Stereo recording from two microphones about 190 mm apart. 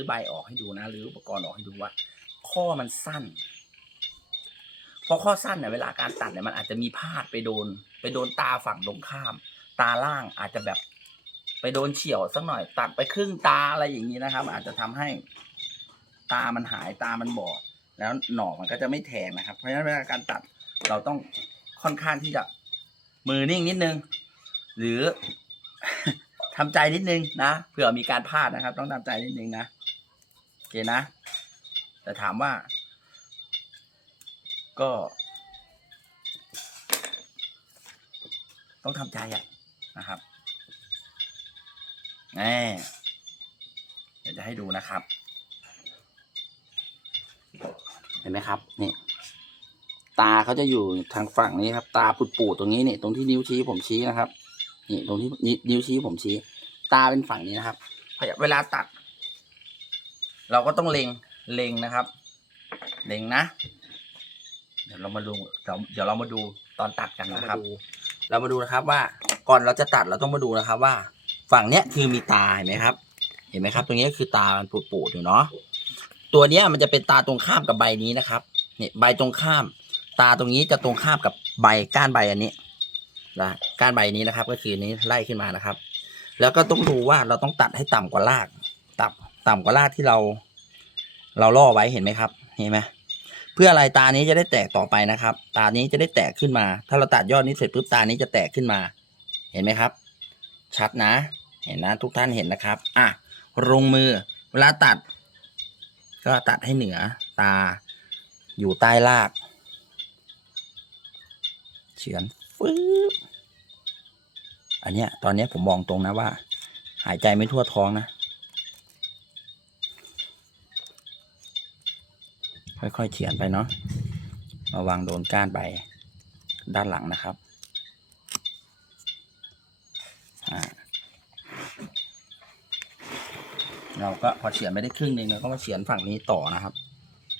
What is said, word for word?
ใบออกให้ดูนะหรืออุปกรณ์ออกให้ดูว่าข้อมันสั้นพอข้อสั้นเนี่ยเวลาการตัดเนี่ยมันอาจจะมีพลาดไปโดนไปโดนตาฝั่งตรงข้ามตาล่างอาจจะแบบไปโดนเฉี่ยวสักหน่อยตัดไปครึ่งตาอะไรอย่างนี้นะครับอาจจะทำให้ตามันหายตามันบอดแล้วหน่อมันก็จะไม่แทงนะครับเพราะฉะนั้นเวลาการตัดเราต้องค่อนข้างที่จะมือนิ่งนิดนึงหรือทำใจนิดนึงนะเผื่อมีการพลาดนะครับต้องทำใจนิดนึงนะโอเคนะแต่ถามว่าก็ต้องทำใจอ่ะนะครับแน่เดี๋ยวจะให้ดูนะครับเห็นไหมครับนี่ตาเขาจะอยู่ทางฝั่งนี้ครับตาปูดๆตรงนี้นี่ตรงที่นิ้วชี้ผมชี้นะครับนี่ตรงที่นิ้วชี้ผมชี้ตาเป็นฝั่งนี้นะครับเวลาตัดเราก็ต้องเล็งเล็งนะครับเล็งนะเดี๋ยวเรามาดูเดี๋ยวเดี๋ยวเรามาดูตอนตัดกันนะครับเรามาดูนะครับว่าก่อนเราจะตัดเราต้องมาดูนะครับว่าฝั่งเนี้ยคือมีตาเห็นไหมครับเห็นไหมครับตรงนี้คือตามันปูดๆอยู่เนาะตัวเนี้ยมันจะเป็นตาตรงข้ามกับใบนี้นะครับเนี่ยใบตรงข้ามตาตรงนี้จะตรงข้ามกับใบก้านใบอันนี้นะก้านใบนี้นะครับก็คือนี้ไล่ขึ้นมานะครับแล้วก็ต้องดูว่าเราต้องตัดให้ต่ำกว่ารากต่ำต่ำกว่ารากที่เราเราล่อไว้เห็นไหมครับเห็นไหมเพื่ออะไรตานี้จะได้แตกต่อไปนะครับตานี้จะได้แตกขึ้นมาถ้าเราตัดยอดนี้เสร็จปุ๊บตานี้จะแตกขึ้นมาเห็นไหมครับชัดนะเห็นนะทุกท่านเห็นนะครับอ่ะลงมือเวลาตัดก็ตัดให้เหนือตาอยู่ใต้รากเฉือนฟื้นอันเนี้ยตอนนี้ผมมองตรงนะว่าหายใจไม่ทั่วท้องนะค่อยๆเฉือนไปเนาะระวังโดนก้านใบด้านหลังนะครับอ่าเราก็พอเฉือนไปได้ครึ่งนึงเราก็มาเฉือนฝั่งนี้ต่อนะครับ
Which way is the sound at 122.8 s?
30° right (ahead or behind).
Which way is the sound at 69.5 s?
20° right (ahead or behind).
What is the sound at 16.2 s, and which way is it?
Speech, 10° right (ahead or behind).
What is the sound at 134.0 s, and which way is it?
Speech, 15° right (ahead or behind).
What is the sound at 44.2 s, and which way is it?
Speech, 5° right (ahead or behind).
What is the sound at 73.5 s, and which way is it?
Speech, 40° right (ahead or behind).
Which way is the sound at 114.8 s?
30° right (ahead or behind).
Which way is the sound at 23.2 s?
Centre (ahead or behind).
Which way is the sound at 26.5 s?
5° right (ahead or behind).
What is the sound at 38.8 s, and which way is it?
Speech, 10° right (ahead or behind).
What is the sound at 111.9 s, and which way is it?
Speech, 30° right (ahead or behind).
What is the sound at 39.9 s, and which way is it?
Frog, 5° right (ahead or behind).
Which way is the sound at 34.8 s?
5° right (ahead or behind).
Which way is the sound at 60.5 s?
5° right (ahead or behind).